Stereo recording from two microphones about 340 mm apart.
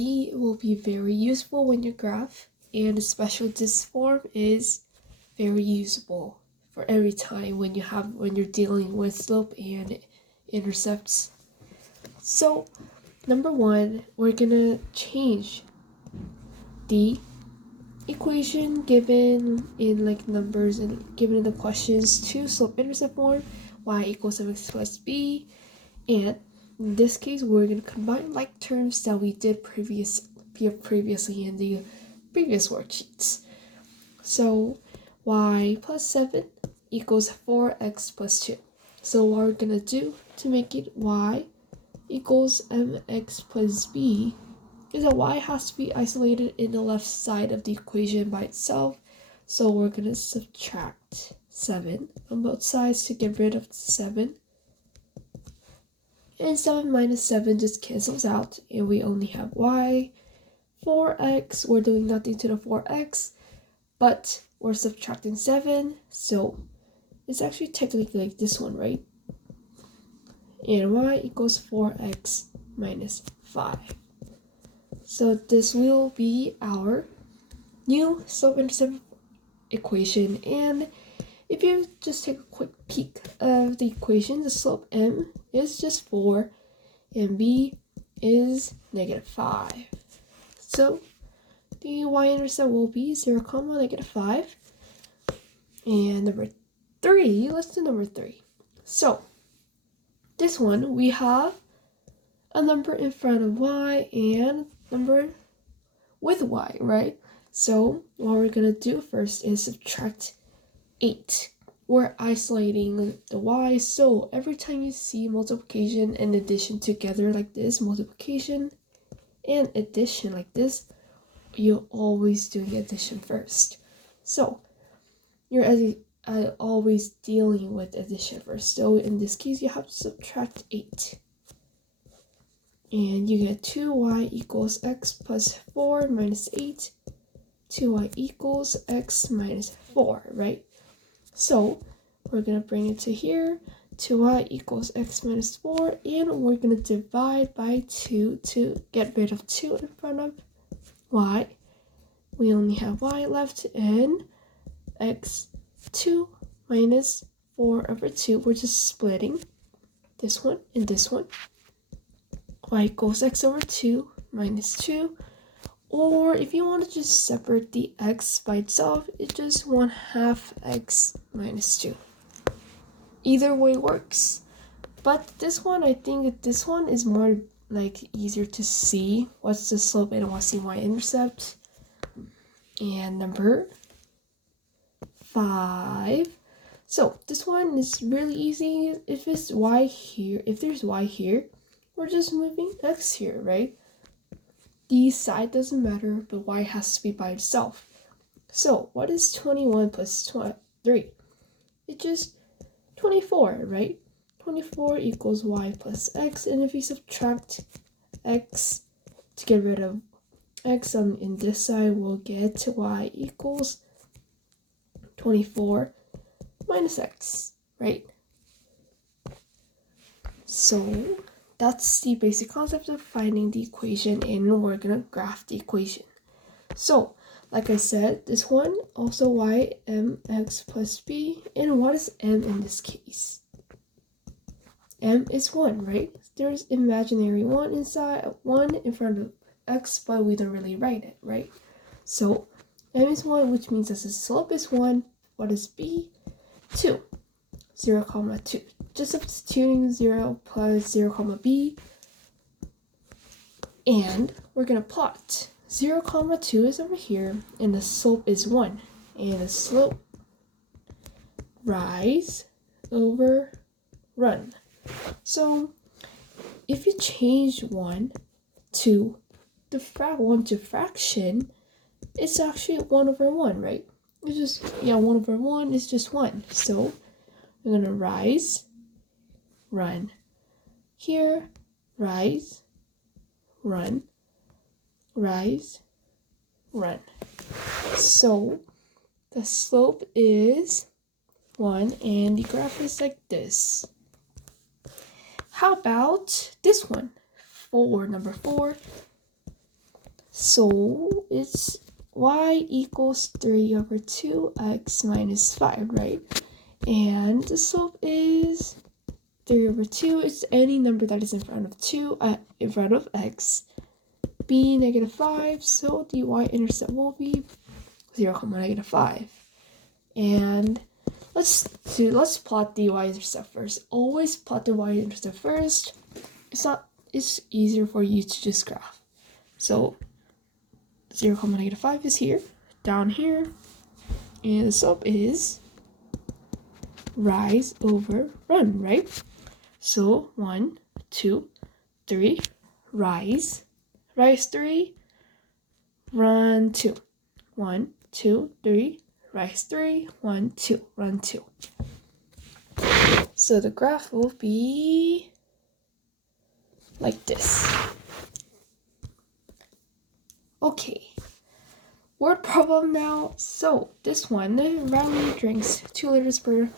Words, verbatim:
It will be very useful when you graph, and especially this form is very usable for every time when you have when you're dealing with slope and intercepts. So number one, we're gonna change the equation given in like numbers and given in the questions to slope intercept form, y equals mx plus b, and in this case we're going to combine like terms that we did previous previously in the previous worksheets. So y plus seven equals four x plus two. So what we're going to do to make it y equals mx plus b is that y has to be isolated in the left side of the equation by itself. So we're going to subtract seven on both sides to get rid of the seven. And seven minus seven just cancels out, and we only have y. four x, we're doing nothing to the four x, but we're subtracting seven, so it's actually technically like this one, right? And y equals four x minus five. So this will be our new slope-intercept equation, and if you just take a quick peek of the equation, the slope m is just four and b is negative five. So the y-intercept will be zero comma negative five. And number three, let's do number three. So this one, we have a number in front of y and number with y, right? So what we're gonna do first is subtract eight. We're isolating the y, so every time you see multiplication and addition together like this, multiplication and addition like this, you're always doing addition first. So you're uh, always dealing with addition first. So in this case, you have to subtract eight. And you get two y equals x plus four minus eight. two y equals x minus four, right? So we're going to bring it to here. two y equals x minus four. And we're going to divide by two to get rid of two in front of y. We only have y left, and x two minus four over two. We're just splitting this one and this one. Y equals x over two minus two. Or if you want to just separate the x by itself, it's just one half x minus two. Either way works. But this one, I think this one is more like easier to see what's the slope and what's the y-intercept. And number five. So this one is really easy. If it's y here, if there's y here, we're just moving x here, right? The side doesn't matter, but y has to be by itself. So what is twenty-one plus three? It's just twenty-four, right? twenty-four equals y plus x, and if you subtract x to get rid of x on in this side, we'll get y equals twenty-four minus x, right? So that's the basic concept of finding the equation, and we're gonna graph the equation. So like I said, this one also y mx plus b, and what is m in this case? M is one, right? There's imaginary one inside, one in front of x, but we don't really write it, right? So m is one, which means that the slope is one. What is b? two. zero comma two. Just substituting zero plus zero comma b, and we're gonna plot. zero comma two is over here, and the slope is one, and the slope rise over run. So if you change one to the fra one to fraction, it's actually one over one, right? It's just, yeah, one over one is just one. So we're gonna rise, run. Here, rise, run, rise, run. So the slope is one, and the graph is like this. How about this one? Four, number four. So it's y equals three over two x minus five, right? And the slope is three over two. It's any number that is in front of two, uh, in front of x. B negative five, so the y-intercept will be zero comma negative five. And let's do let's plot the y-intercept first. Always plot the y-intercept first. It's not it's easier for you to just graph. So zero comma negative five is here, down here, and the slope is rise over run, right? So one, two, three, rise, rise three, run two. One, two, three, rise three, one, two, run two. So the graph will be like this. Okay, word problem now. So this one, Riley drinks two liters per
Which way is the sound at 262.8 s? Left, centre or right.
Right.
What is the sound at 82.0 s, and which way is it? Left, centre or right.
Speech, centre.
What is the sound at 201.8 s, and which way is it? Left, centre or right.
Speech, centre.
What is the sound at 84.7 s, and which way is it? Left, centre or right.
Speech, right.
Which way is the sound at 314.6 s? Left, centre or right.
Right.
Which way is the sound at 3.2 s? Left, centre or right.
Right.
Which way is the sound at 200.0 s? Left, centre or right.
Right.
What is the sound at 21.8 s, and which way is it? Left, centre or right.
Speech, right.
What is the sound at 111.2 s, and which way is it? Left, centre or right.
Speech, centre.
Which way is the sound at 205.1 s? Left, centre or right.
Right.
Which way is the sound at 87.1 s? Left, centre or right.
Centre.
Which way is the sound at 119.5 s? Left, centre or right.
Centre.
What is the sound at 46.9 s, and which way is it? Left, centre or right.
Speech, centre.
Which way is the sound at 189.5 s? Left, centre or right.
Right.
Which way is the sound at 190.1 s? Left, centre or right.
Right.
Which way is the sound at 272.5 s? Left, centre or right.
Centre.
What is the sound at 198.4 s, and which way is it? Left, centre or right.
Speech, right.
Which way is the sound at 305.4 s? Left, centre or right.
Centre.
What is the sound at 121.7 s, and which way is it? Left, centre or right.
Speech, right.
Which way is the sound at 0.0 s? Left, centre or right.
Centre.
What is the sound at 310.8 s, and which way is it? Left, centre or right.
Speech, right.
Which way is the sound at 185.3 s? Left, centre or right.
Right.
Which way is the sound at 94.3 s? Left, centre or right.
Centre.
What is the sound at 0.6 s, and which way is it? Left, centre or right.
Speech, centre.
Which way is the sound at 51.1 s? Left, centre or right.
Centre.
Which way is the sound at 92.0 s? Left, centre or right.
Centre.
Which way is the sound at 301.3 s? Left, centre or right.
Right.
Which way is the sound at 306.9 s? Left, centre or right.
Centre.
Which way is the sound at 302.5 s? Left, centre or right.
Right.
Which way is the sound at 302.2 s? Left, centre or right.
Right.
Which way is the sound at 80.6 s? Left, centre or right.
Centre.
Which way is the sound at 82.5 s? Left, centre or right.
Right.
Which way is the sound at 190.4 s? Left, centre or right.
Centre.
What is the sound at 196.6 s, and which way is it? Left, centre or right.
Speech, centre.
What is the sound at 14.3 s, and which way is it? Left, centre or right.
Speech, centre.